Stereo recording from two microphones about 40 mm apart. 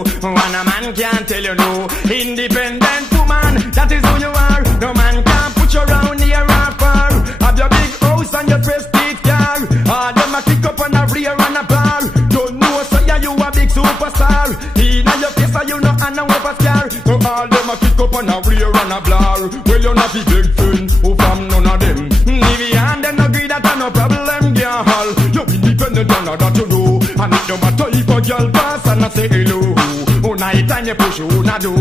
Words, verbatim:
When a man can't tell you no. Independent woman, that is who you are. No man can put you around near or far. Have your big house and your prestige car. All them a kick up on a rear and a bar. Don't know so yeah you a big superstar. In your face so you know and a weapon scar. So all them a kick up on a rear and a blar. Well you not be big friend, who from none of them. Nivian them agree that a no problem, girl. You independent and that you know. And it no matter if a girl pass and I say hello. Oh night and you push, oh na do.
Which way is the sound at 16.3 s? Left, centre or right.
Centre.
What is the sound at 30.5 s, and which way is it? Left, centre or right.
Music, centre.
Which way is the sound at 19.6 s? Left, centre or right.
Centre.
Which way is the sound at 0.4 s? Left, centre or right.
Centre.